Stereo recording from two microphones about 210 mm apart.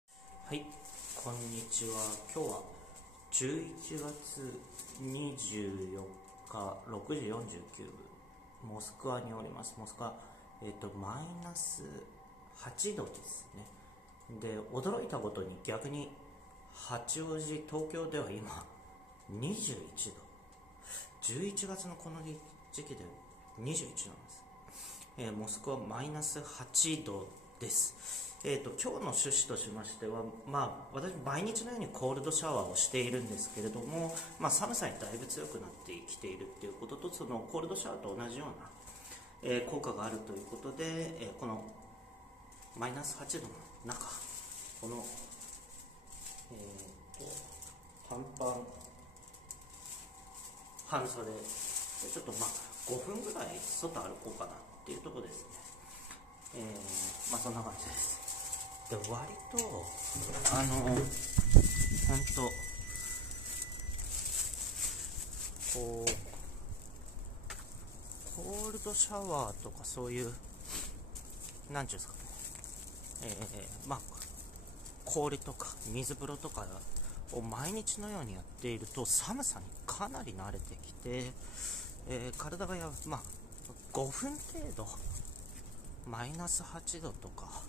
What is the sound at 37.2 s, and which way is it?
Speech, centre (ahead or behind).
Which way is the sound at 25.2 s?
Centre (ahead or behind).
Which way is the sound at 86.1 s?
5° left (ahead or behind).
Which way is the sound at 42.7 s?
Centre (ahead or behind).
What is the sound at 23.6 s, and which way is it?
Speech, centre (ahead or behind).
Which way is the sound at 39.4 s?
5° right (ahead or behind).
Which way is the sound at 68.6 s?
5° left (ahead or behind).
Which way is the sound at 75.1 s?
5° left (ahead or behind).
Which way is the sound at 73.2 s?
5° left (ahead or behind).